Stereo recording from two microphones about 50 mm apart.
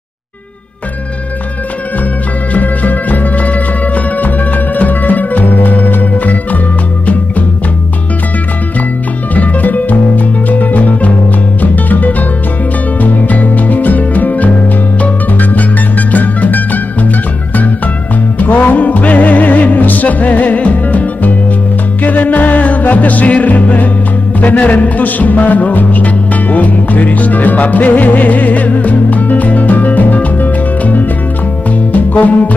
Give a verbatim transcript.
Convéncete que de nada te sirve tener en tus manos un triste papel. Convéncete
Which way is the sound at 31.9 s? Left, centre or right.
Left.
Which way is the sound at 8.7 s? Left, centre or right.
Left.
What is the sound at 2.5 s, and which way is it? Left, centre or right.
Music, left.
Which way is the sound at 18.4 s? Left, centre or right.
Left.